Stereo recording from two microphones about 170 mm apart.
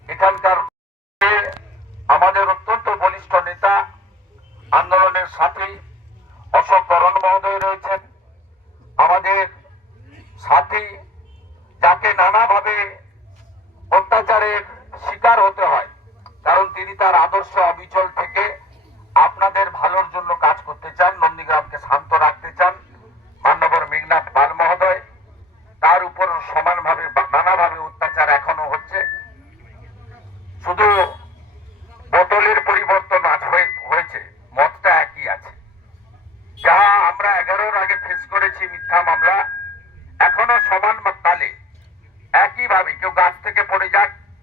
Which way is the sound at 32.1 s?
10° left (ahead or behind).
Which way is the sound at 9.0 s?
15° left (ahead or behind).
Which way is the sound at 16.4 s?
15° left (ahead or behind).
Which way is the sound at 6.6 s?
10° right (ahead or behind).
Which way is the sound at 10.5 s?
15° left (ahead or behind).